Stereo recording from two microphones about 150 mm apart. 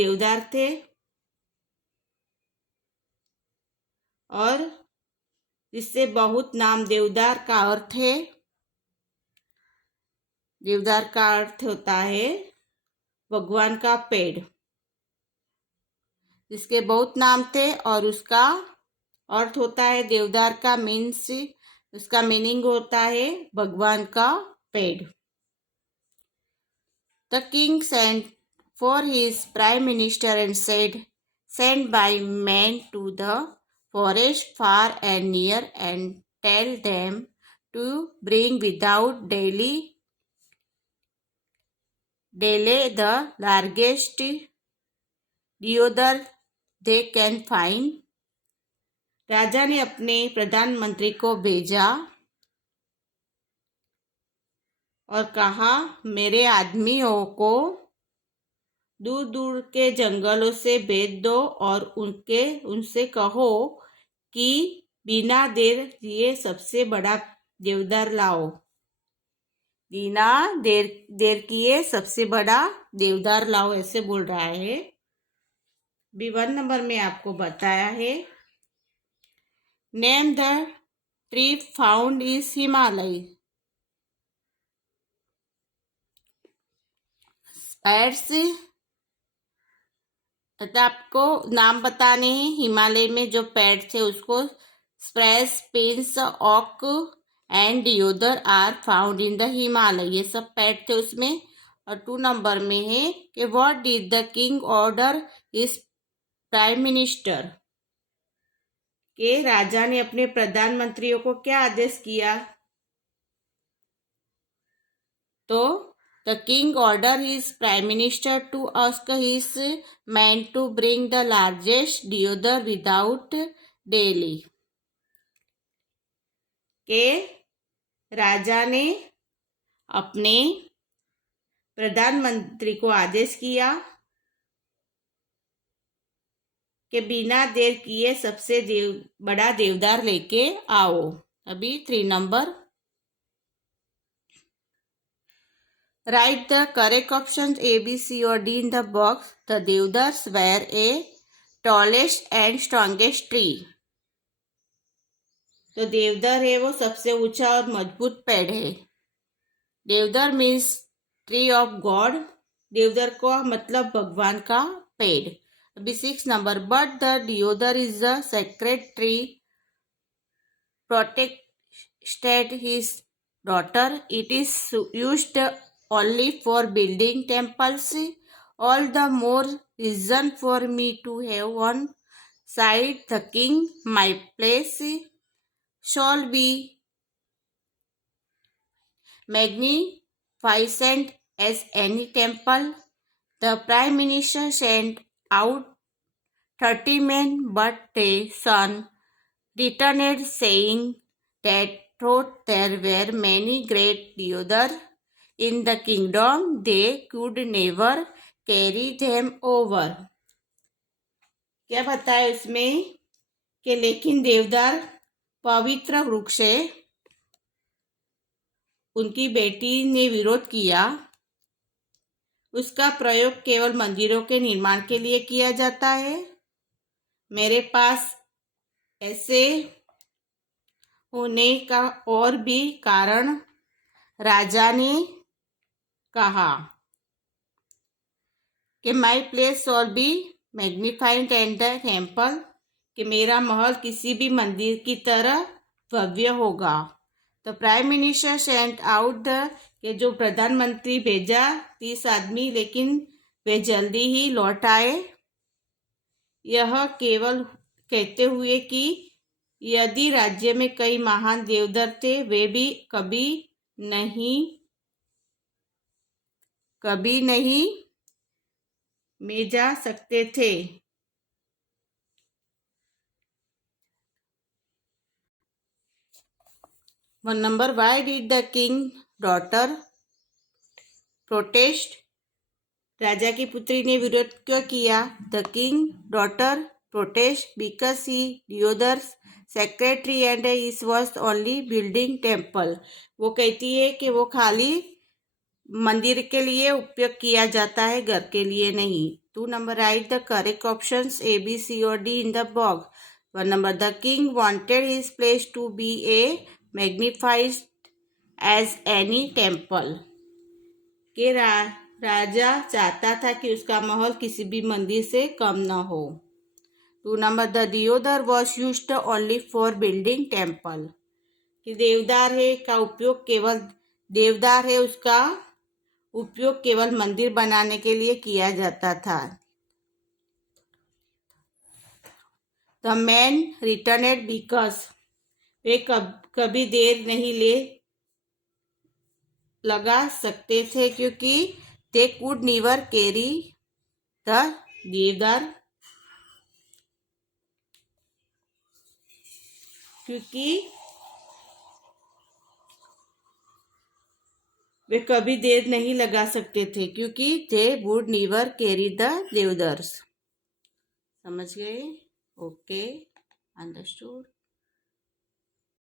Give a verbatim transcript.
देवदार थे और जिससे बहुत नाम देवदार का अर्थ है, देवदार का अर्थ होता है भगवान का पेड़, जिसके बहुत नाम थे और उसका अर्थ होता है देवदार का मीन्स उसका मीनिंग होता है भगवान का पेड़। The king sent for his prime minister and said, send by man to the forest far and near and tell them to bring without daily डेले the largest डिओदर they can find. राजा ने अपने प्रधानमंत्री को भेजा और कहा, मेरे आदमियों को दूर दूर के जंगलों से भेज दो और उनके उनसे कहो कि बिना देर किए सबसे बड़ा देवदार लाओ, बिना देर देर किए सबसे बड़ा देवदार लाओ, ऐसे बोल रहा है। बी वन नंबर में आपको बताया है, name the tree found is Himalaya, स्पाइड्स आपको नाम बताने हैं। हिमालय में जो पेड़ थे उसको स्प्रेस, पिंस, ऑक and डिओदर are found in the Himalaya, ये सब पेड़ थे उसमें। और टू नंबर में है कि what did the king order is prime minister, के राजा ने अपने प्रधानमंत्रियों को क्या आदेश किया, तो the king order his prime minister to ask his man to bring the largest डिओदर without daily, के राजा ने अपने प्रधानमंत्री को आदेश किया कि बिना देर किए सबसे देव बड़ा देवदार लेके आओ। अभी three number, right the correct option A B C और D in the box. The देवदार्स where A tallest and strongest tree, तो देवदार है वो सबसे ऊंचा और मजबूत पेड़ है। देवदार मीन्स ट्री ऑफ गॉड, देवदार को मतलब भगवान का पेड़। अभी six number, but the डिओदर is the sacred tree protected his daughter, it is used only for building temples, all the more reason for me to have one side the king, my place shall be Magnificent as any temple, the Prime Minister sent out thirty men, but the sun returned, saying that though there were many great deodars in the kingdom, they could never carry them over. क्या बताया इसमें कि लेकिन देवदार पवित्र वृक्ष है, उनकी बेटी ने विरोध किया। उसका प्रयोग केवल मंदिरों के निर्माण के लिए किया जाता है। मेरे पास ऐसे होने का और भी कारण, राजा ने कहा कि माई प्लेस और B magnified and the temple, कि मेरा महल किसी भी मंदिर की तरह भव्य होगा। तो prime minister sent out the, कि जो प्रधानमंत्री भेजा तीस आदमी, लेकिन वे जल्दी ही लौट आए, यह केवल कहते हुए कि यदि राज्य में कई महान देवदार थे, वे भी कभी नहीं कभी नहीं में जा सकते थे। One number, why did the king daughter protest, राजा की पुत्री ने विरोध क्यों किया। The king daughter protest because he डियोडर्स secretary and इस वॉज ओनली बिल्डिंग टेम्पल, वो कहती है कि वो खाली मंदिर के लिए उपयोग किया जाता है, घर के लिए नहीं। To number, right the correct options A B C और D in the box. One number, the king wanted his place to be A magnified as any temple, के रा, राजा चाहता था कि उसका महल किसी भी मंदिर से कम न हो। टू नंबर, द देवदार was used only for building temple, कि देवदार है का उपयोग केवल देवदार है उसका उपयोग केवल मंदिर बनाने के लिए किया जाता था। द मैन रिटर्नेड बिकॉज, वे कब कभी देर नहीं ले लगा सकते थे, क्योंकि they could never carry the देवदार, क्योंकि वे कभी देर नहीं लगा सकते थे, क्योंकि they would never carry the देवदार्स। समझ गए? Okay, understood.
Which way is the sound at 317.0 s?
25° right (ahead or behind).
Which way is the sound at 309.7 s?
35° right (ahead or behind).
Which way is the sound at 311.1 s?
60° right (ahead or behind).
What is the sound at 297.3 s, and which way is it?
A woman's voice, 15° right (ahead or behind).